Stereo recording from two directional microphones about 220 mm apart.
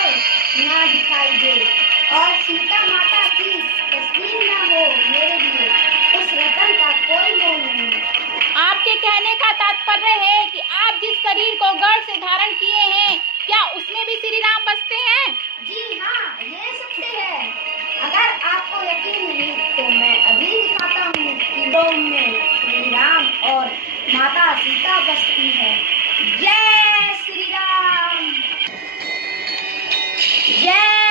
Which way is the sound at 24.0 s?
45° right (ahead or behind).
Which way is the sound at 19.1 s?
45° right (ahead or behind).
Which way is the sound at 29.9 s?
45° right (ahead or behind).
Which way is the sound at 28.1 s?
45° right (ahead or behind).